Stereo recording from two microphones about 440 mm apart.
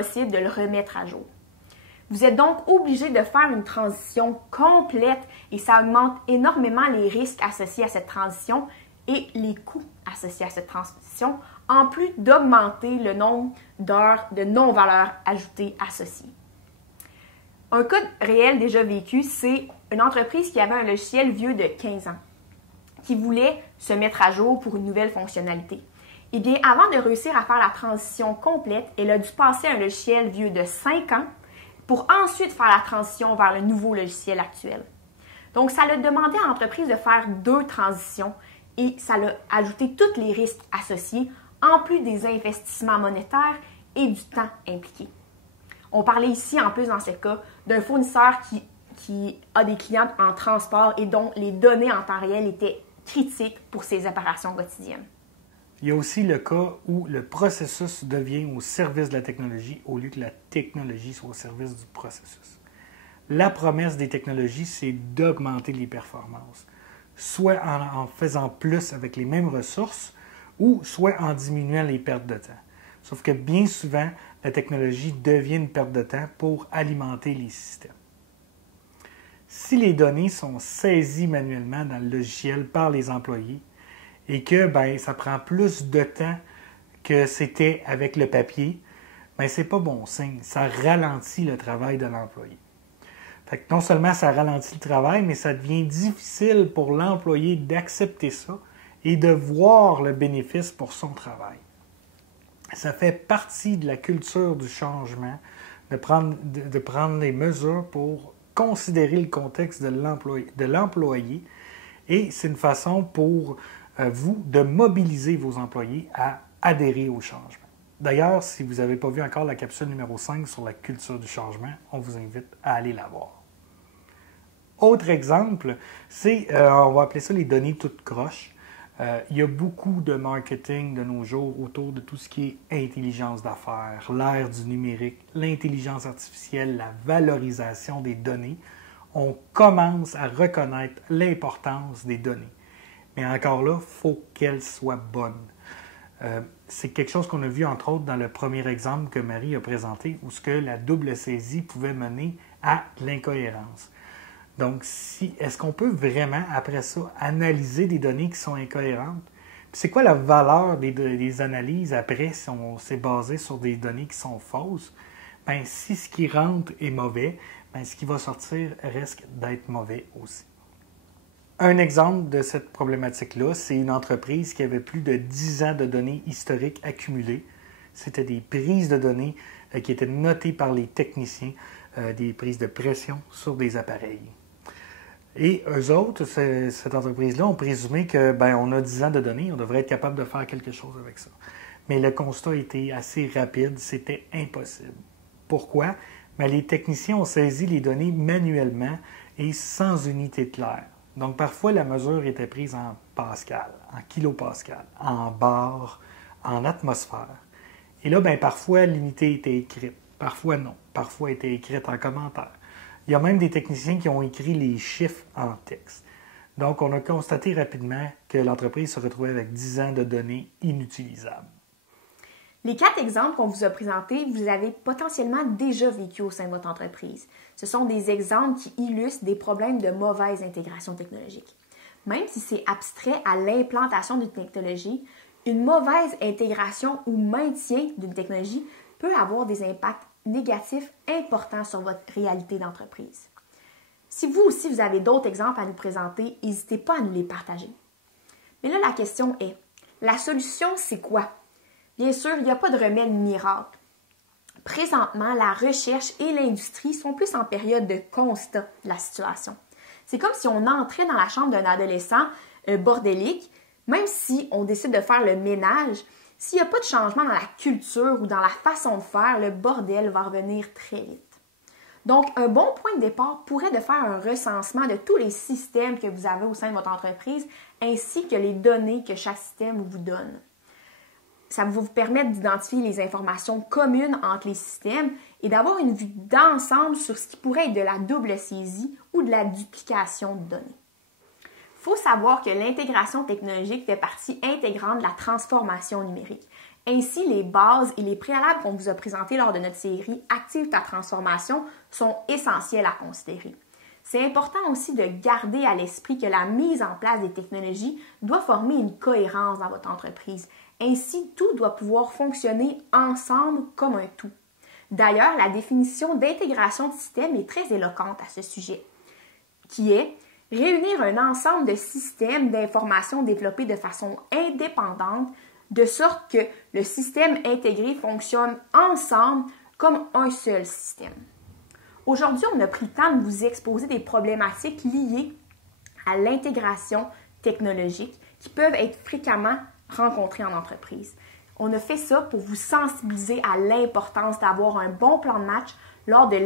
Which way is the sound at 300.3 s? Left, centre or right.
Left.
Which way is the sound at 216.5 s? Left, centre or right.
Right.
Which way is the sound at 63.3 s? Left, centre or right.
Right.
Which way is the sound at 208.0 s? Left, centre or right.
Right.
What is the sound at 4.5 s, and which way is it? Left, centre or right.
A woman's voice, left.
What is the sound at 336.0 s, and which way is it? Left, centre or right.
A woman's voice, left.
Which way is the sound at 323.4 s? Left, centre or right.
Left.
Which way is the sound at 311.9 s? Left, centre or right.
Left.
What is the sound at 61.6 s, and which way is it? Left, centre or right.
Speech, right.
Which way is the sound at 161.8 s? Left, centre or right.
Right.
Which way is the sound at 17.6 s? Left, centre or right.
Left.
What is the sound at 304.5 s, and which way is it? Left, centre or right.
Speech, left.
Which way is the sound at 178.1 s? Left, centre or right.
Right.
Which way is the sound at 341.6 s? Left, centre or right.
Left.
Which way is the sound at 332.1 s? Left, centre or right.
Left.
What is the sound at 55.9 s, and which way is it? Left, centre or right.
Speech, right.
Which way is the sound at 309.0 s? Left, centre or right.
Left.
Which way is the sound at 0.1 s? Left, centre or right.
Left.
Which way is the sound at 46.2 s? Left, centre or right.
Left.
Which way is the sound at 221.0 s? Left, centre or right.
Right.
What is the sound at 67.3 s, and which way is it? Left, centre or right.
Speech, right.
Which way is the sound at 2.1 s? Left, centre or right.
Left.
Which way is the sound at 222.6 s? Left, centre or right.
Left.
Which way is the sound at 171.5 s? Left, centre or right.
Right.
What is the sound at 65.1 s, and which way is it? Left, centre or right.
Speech, right.